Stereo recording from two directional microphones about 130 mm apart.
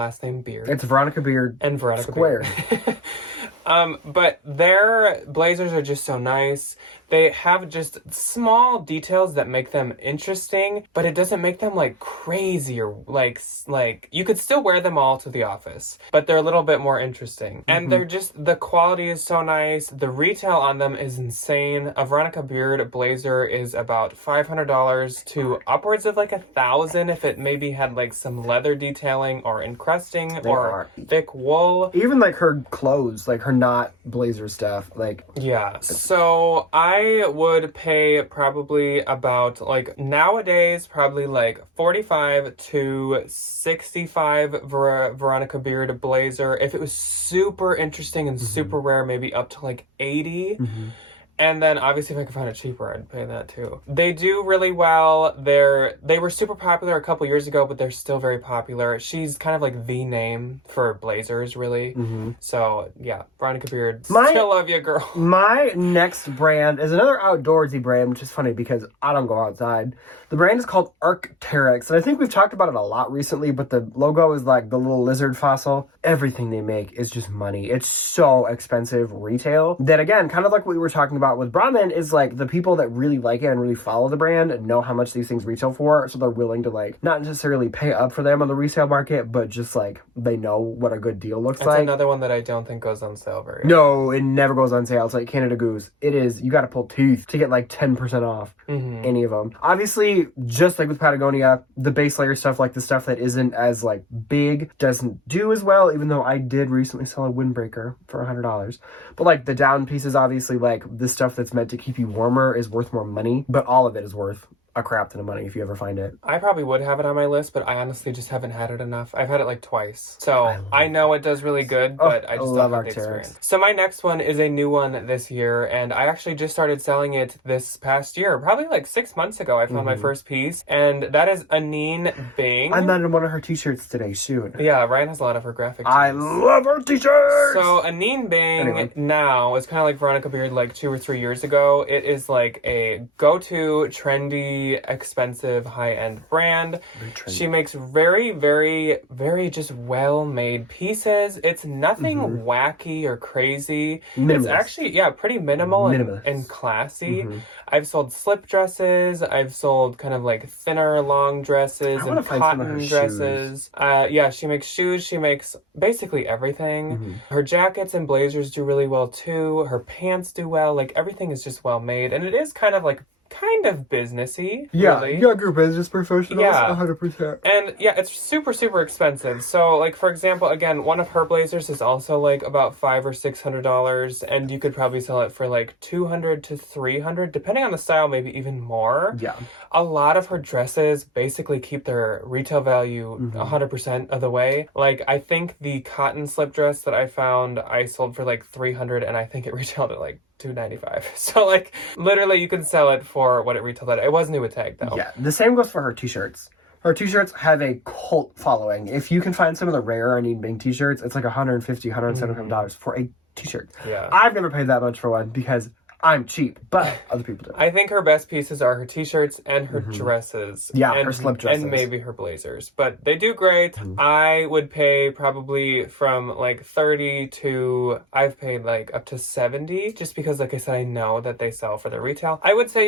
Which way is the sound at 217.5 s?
45° right (ahead or behind).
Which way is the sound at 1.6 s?
45° right (ahead or behind).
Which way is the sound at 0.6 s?
15° left (ahead or behind).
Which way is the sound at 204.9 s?
20° left (ahead or behind).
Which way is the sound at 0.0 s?
45° right (ahead or behind).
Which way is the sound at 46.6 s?
45° right (ahead or behind).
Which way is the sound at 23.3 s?
45° right (ahead or behind).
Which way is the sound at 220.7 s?
20° left (ahead or behind).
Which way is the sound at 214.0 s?
15° left (ahead or behind).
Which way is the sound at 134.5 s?
40° right (ahead or behind).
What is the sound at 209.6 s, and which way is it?
Speech, 15° left (ahead or behind).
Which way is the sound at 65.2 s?
25° left (ahead or behind).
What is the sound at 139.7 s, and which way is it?
Speech, 45° right (ahead or behind).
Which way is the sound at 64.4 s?
40° right (ahead or behind).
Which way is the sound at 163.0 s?
40° right (ahead or behind).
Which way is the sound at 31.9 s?
20° left (ahead or behind).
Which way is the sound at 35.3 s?
40° right (ahead or behind).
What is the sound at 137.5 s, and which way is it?
Speech, 45° right (ahead or behind).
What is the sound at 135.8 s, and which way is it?
Speech, 15° left (ahead or behind).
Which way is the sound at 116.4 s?
40° right (ahead or behind).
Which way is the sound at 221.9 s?
45° right (ahead or behind).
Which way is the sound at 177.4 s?
45° right (ahead or behind).